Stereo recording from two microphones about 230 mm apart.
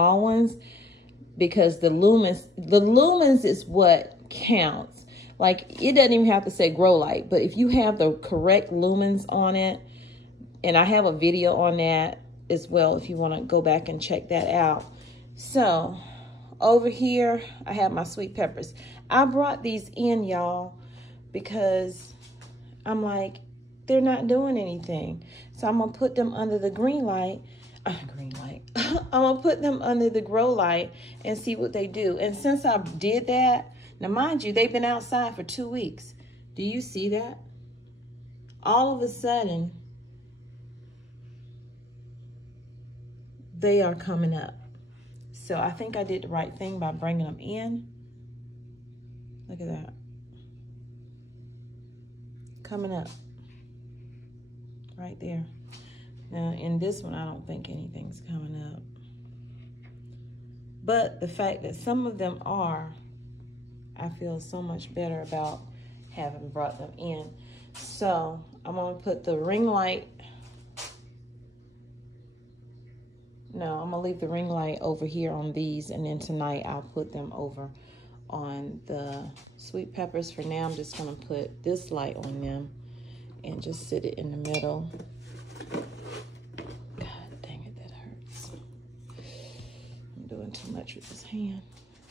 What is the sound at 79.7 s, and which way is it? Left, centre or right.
Speech, centre.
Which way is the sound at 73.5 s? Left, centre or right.
Centre.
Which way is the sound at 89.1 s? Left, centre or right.
Centre.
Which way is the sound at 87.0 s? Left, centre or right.
Centre.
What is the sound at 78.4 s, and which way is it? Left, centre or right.
Speech, left.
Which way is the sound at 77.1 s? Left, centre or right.
Centre.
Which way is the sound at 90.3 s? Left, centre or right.
Centre.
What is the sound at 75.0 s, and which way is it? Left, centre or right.
Speech, centre.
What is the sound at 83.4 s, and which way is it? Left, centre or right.
Speech, centre.